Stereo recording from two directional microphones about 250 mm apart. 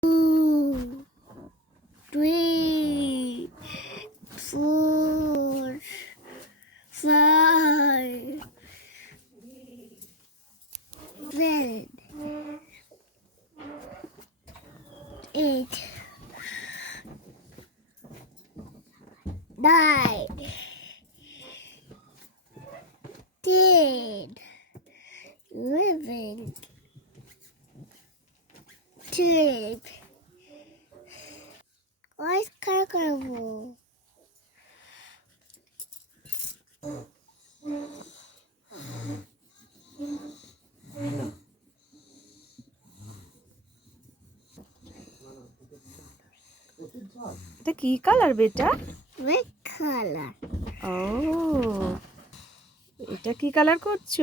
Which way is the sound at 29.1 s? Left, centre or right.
Left.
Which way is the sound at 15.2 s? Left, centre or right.
Left.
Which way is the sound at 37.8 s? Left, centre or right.
Left.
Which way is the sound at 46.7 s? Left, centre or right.
Left.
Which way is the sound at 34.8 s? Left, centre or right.
Left.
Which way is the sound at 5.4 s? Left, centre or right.
Left.